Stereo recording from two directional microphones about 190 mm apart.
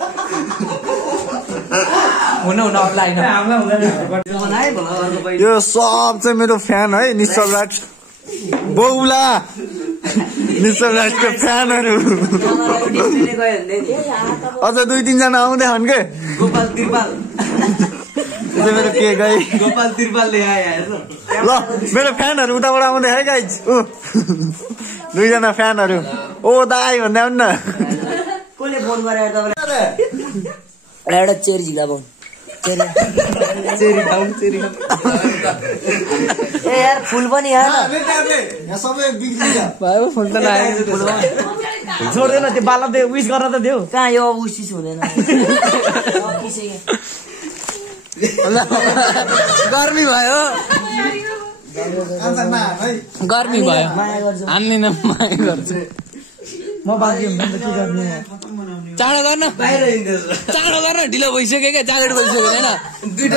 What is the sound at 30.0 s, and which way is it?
Speech, 40° right (ahead or behind).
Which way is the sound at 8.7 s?
15° left (ahead or behind).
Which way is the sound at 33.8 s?
45° left (ahead or behind).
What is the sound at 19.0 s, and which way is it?
A man's voice, 5° right (ahead or behind).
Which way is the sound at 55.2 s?
20° left (ahead or behind).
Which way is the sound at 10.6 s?
10° left (ahead or behind).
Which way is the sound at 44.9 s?
10° right (ahead or behind).